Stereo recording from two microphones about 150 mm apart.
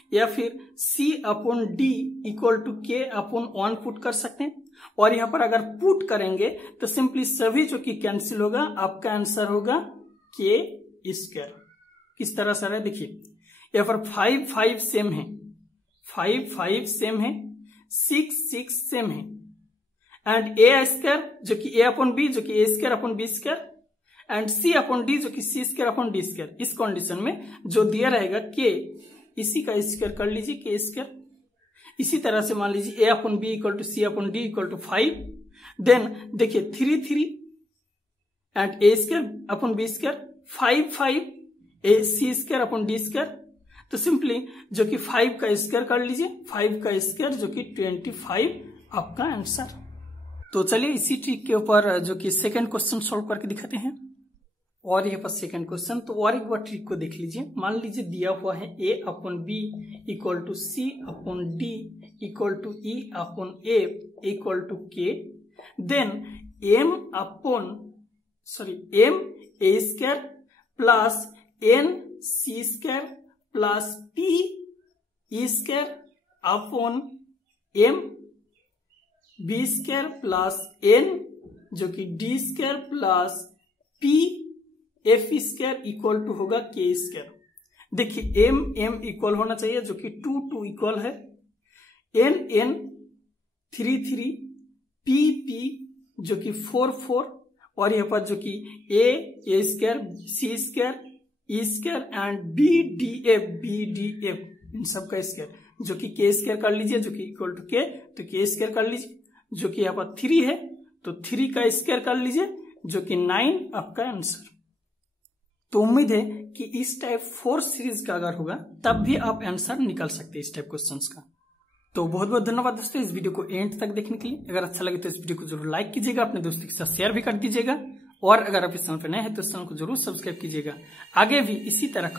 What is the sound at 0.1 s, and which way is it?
Speech, centre (ahead or behind).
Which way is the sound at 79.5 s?
20° left (ahead or behind).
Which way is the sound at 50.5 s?
10° left (ahead or behind).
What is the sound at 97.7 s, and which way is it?
Speech, 20° left (ahead or behind).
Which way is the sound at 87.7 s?
15° left (ahead or behind).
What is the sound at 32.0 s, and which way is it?
Speech, centre (ahead or behind).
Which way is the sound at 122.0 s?
15° left (ahead or behind).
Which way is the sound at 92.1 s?
15° left (ahead or behind).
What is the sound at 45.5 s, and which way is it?
A woman's voice, 15° left (ahead or behind).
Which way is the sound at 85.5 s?
30° left (ahead or behind).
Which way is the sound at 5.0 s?
10° left (ahead or behind).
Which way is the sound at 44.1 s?
Centre (ahead or behind).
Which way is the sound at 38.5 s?
Centre (ahead or behind).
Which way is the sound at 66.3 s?
15° left (ahead or behind).